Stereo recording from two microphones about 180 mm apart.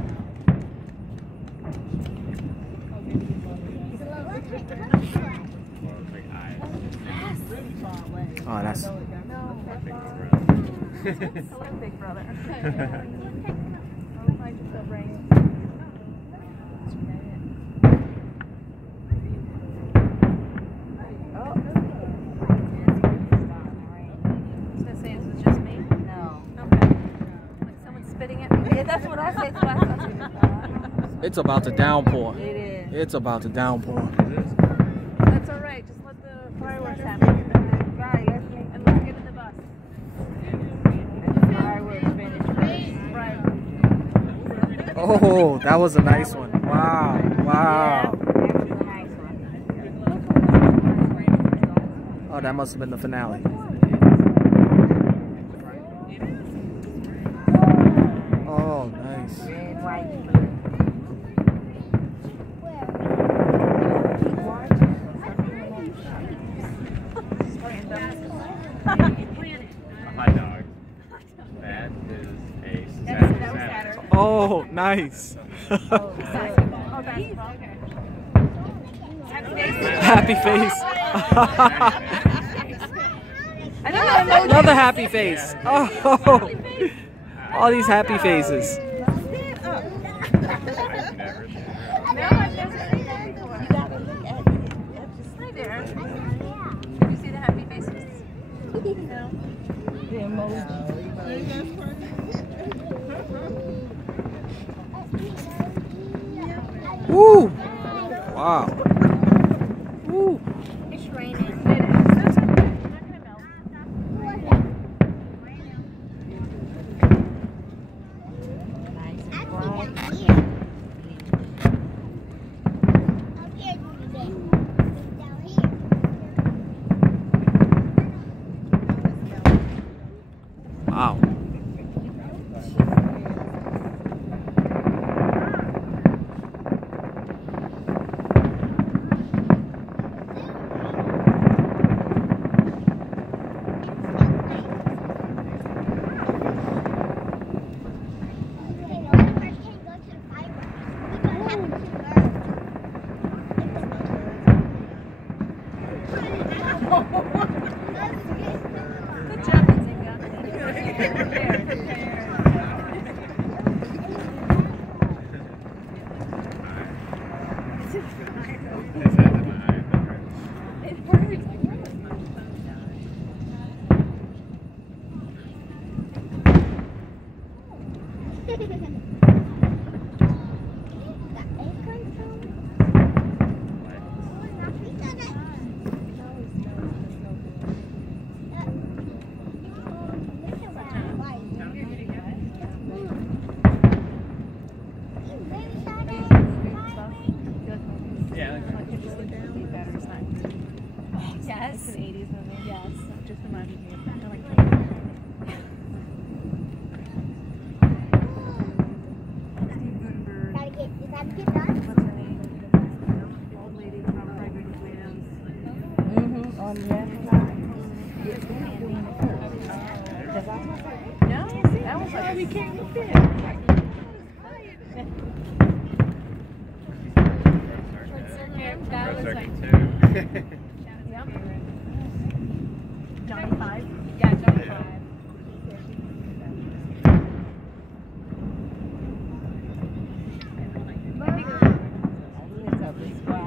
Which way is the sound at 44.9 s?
20° right (ahead or behind).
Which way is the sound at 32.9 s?
30° right (ahead or behind).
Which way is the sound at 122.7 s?
Centre (ahead or behind).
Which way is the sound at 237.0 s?
Centre (ahead or behind).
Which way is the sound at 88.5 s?
Centre (ahead or behind).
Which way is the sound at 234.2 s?
Centre (ahead or behind).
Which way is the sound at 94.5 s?
Centre (ahead or behind).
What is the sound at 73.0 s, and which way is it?
Basketball bounce, centre (ahead or behind).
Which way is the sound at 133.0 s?
Centre (ahead or behind).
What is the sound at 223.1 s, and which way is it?
Speech, centre (ahead or behind).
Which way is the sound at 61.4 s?
Centre (ahead or behind).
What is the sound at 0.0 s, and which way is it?
Music, centre (ahead or behind).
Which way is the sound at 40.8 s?
Centre (ahead or behind).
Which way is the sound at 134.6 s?
Centre (ahead or behind).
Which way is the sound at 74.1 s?
Centre (ahead or behind).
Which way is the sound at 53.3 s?
Centre (ahead or behind).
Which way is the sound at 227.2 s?
5° left (ahead or behind).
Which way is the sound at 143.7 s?
Centre (ahead or behind).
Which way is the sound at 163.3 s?
Centre (ahead or behind).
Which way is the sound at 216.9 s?
Centre (ahead or behind).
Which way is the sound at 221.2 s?
Centre (ahead or behind).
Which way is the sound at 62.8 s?
Centre (ahead or behind).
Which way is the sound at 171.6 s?
Centre (ahead or behind).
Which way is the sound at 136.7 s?
Centre (ahead or behind).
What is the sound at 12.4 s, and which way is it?
A man's voice, 55° left (ahead or behind).